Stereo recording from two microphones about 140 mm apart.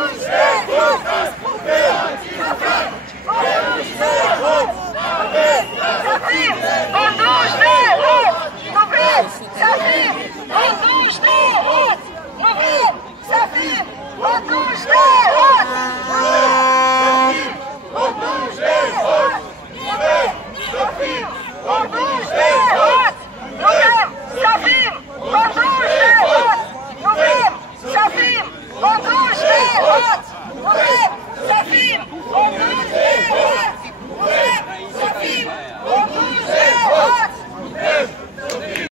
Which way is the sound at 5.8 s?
10° left (ahead or behind).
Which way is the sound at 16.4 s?
20° left (ahead or behind).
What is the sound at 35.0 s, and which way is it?
Crowd, 45° right (ahead or behind).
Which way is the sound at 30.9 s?
45° right (ahead or behind).